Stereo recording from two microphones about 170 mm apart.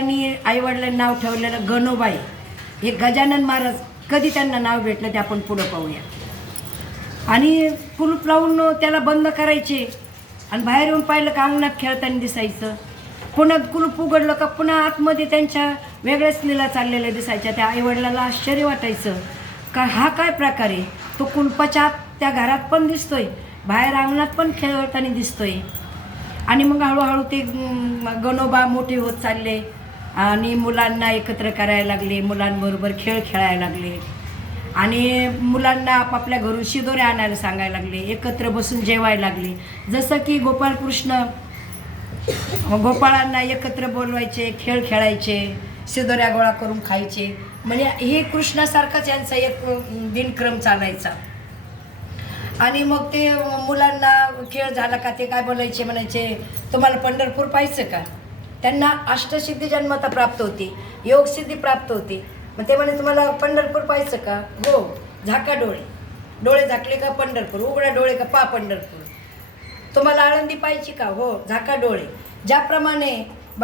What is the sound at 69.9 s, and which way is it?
A woman's voice, 65° left (ahead or behind).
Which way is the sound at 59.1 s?
30° right (ahead or behind).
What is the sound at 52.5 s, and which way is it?
A woman's voice, 45° left (ahead or behind).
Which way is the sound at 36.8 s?
10° right (ahead or behind).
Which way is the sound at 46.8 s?
25° left (ahead or behind).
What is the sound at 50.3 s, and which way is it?
A woman's voice, 70° left (ahead or behind).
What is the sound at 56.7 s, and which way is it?
A woman's voice, 50° right (ahead or behind).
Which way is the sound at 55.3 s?
25° right (ahead or behind).